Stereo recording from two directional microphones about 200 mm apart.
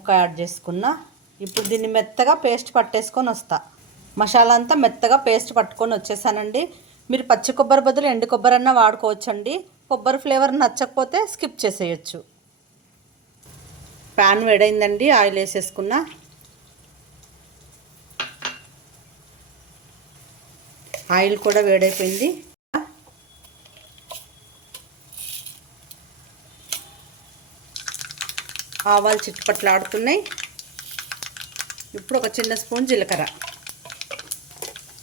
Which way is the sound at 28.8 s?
50° right (ahead or behind).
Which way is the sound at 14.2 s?
35° right (ahead or behind).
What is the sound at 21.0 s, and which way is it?
Sizzle, 45° right (ahead or behind).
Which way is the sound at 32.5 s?
45° right (ahead or behind).